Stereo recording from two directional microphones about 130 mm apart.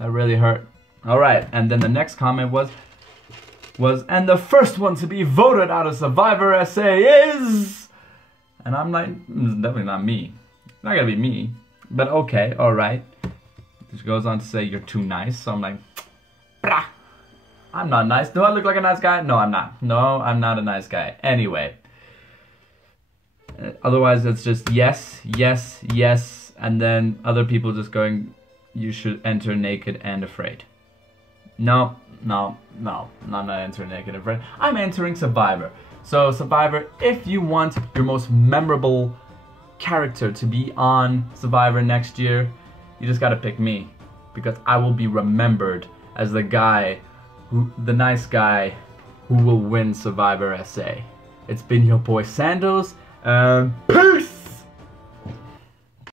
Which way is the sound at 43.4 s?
55° left (ahead or behind).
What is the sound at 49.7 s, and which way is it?
Speech, 15° right (ahead or behind).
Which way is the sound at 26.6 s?
5° right (ahead or behind).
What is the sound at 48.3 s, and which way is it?
Speech, 20° right (ahead or behind).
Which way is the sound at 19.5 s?
15° right (ahead or behind).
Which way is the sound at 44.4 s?
15° right (ahead or behind).